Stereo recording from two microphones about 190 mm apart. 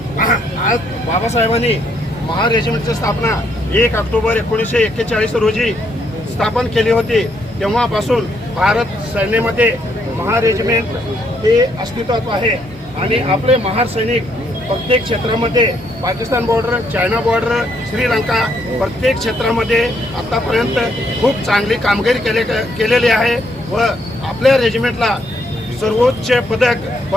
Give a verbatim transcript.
आज बाबासाहेबांनी महार रेजिमेंटची स्थापना एक ऑक्टोबर एकोणीसशे एक्केचाळीस रोजी स्थापन केली होती. तेव्हापासून भारत सैन्यामध्ये महार रेजिमेंट हे अस्तित्वात आहे आणि आपले महार सैनिक प्रत्येक क्षेत्रामध्ये Pakistan border, China border, Sri Lanka प्रत्येक क्षेत्रामध्ये आतापर्यंत खूप चांगली कामगिरी केले केलेली आहे व आपल्या रेजिमेंटला सर्वोच्च पदक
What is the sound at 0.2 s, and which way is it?
Speech, 45° left (ahead or behind).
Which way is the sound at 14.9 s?
25° right (ahead or behind).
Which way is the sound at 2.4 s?
20° left (ahead or behind).